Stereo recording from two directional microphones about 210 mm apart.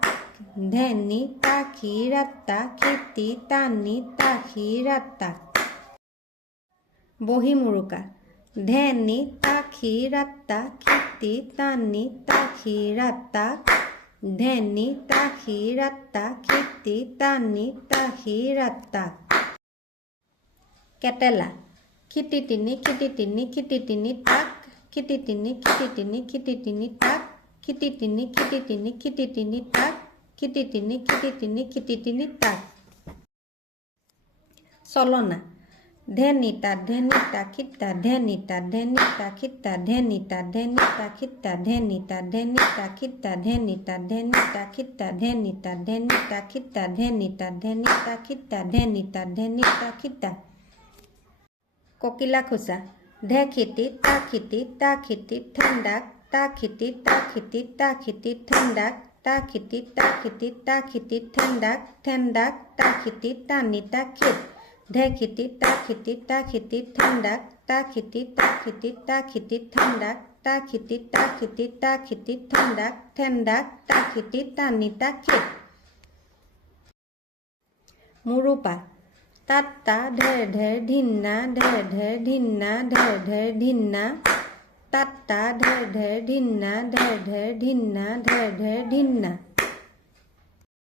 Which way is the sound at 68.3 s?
45° left (ahead or behind).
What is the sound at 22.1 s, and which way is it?
Hands, 40° left (ahead or behind).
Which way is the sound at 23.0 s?
40° left (ahead or behind).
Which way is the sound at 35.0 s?
45° left (ahead or behind).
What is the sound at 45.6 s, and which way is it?
Speech, 45° left (ahead or behind).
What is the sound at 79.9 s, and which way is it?
Speech, 45° left (ahead or behind).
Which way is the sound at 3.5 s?
40° left (ahead or behind).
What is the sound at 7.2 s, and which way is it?
Speech, 45° left (ahead or behind).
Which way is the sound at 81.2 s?
45° left (ahead or behind).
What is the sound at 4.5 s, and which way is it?
Hands, 40° left (ahead or behind).